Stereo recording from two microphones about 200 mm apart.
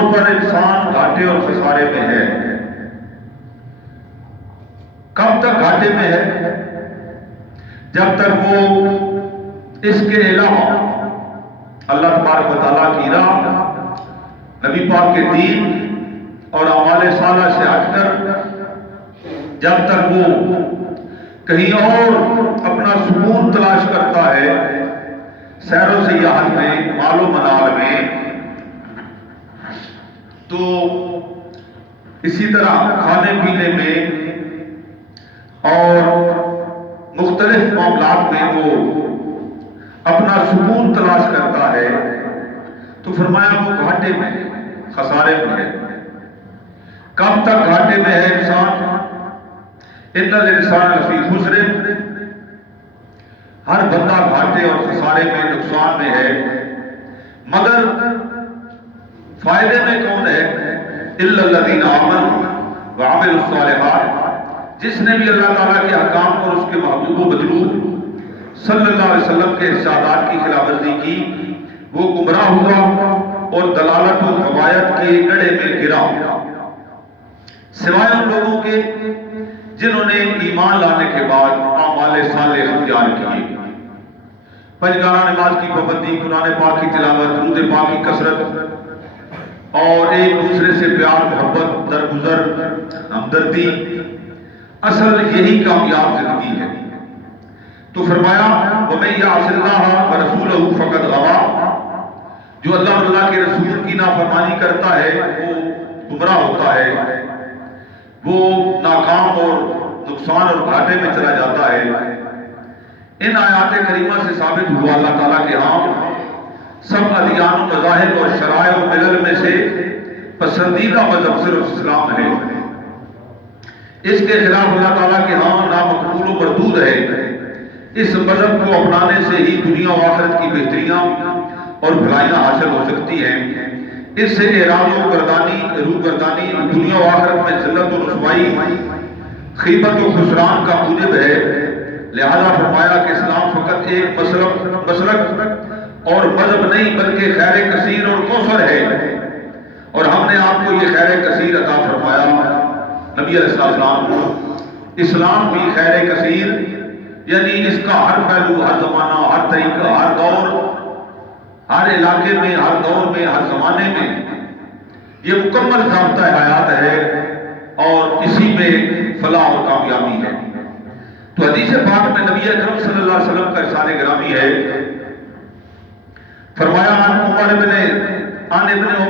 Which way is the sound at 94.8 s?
55° right (ahead or behind).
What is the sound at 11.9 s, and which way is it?
A man's voice, 55° right (ahead or behind).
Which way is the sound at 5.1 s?
55° right (ahead or behind).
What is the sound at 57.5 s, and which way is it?
A man's voice, 55° right (ahead or behind).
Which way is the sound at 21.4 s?
55° right (ahead or behind).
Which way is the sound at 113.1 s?
55° right (ahead or behind).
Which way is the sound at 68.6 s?
55° right (ahead or behind).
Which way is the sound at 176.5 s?
55° right (ahead or behind).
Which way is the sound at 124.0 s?
55° right (ahead or behind).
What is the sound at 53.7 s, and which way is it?
A man's voice, 55° right (ahead or behind).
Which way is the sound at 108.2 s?
55° right (ahead or behind).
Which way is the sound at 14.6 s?
55° right (ahead or behind).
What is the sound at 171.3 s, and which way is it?
A man's voice, 55° right (ahead or behind).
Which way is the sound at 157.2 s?
55° right (ahead or behind).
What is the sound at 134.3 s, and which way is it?
A man's voice, 55° right (ahead or behind).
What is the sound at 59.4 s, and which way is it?
A man's voice, 55° right (ahead or behind).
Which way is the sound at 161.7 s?
55° right (ahead or behind).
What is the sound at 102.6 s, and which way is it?
A man's voice, 55° right (ahead or behind).